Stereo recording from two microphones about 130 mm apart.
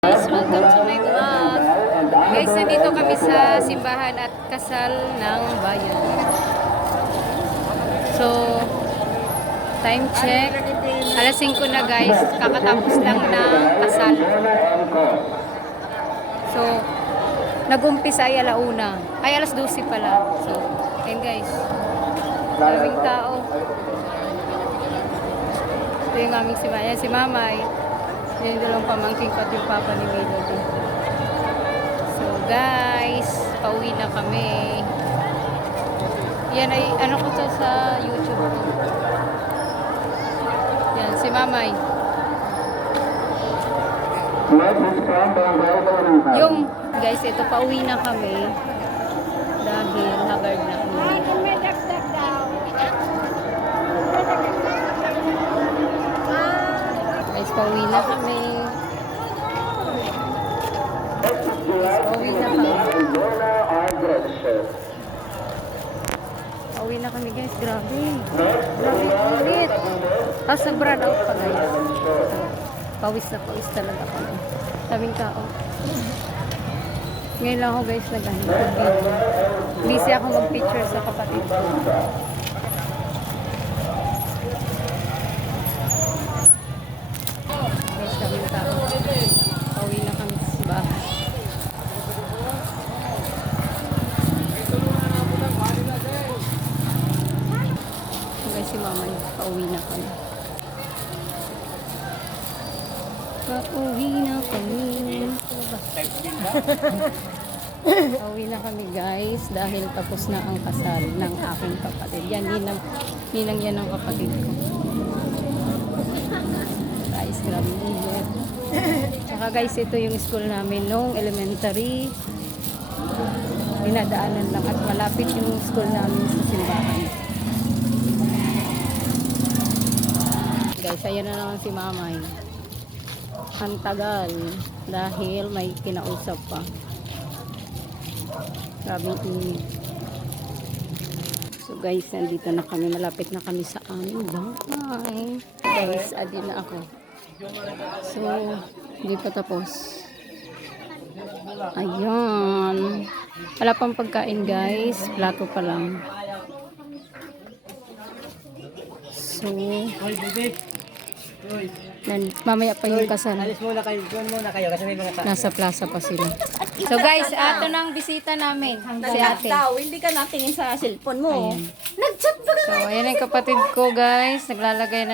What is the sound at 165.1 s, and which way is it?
Speech, 25° right (ahead or behind).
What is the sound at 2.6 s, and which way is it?
A woman's voice, centre (ahead or behind).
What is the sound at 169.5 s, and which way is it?
Speech, 5° right (ahead or behind).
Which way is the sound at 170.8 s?
20° left (ahead or behind).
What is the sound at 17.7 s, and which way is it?
A woman's voice, 15° left (ahead or behind).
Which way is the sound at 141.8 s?
10° right (ahead or behind).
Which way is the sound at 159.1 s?
20° right (ahead or behind).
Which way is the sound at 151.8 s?
25° right (ahead or behind).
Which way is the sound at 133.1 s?
35° right (ahead or behind).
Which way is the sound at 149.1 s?
30° right (ahead or behind).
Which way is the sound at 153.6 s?
Centre (ahead or behind).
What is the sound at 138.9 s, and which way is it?
Speech, 20° right (ahead or behind).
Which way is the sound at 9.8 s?
5° left (ahead or behind).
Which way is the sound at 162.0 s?
30° right (ahead or behind).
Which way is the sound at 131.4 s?
10° right (ahead or behind).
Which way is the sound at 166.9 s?
15° right (ahead or behind).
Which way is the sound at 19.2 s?
Centre (ahead or behind).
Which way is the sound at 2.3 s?
10° left (ahead or behind).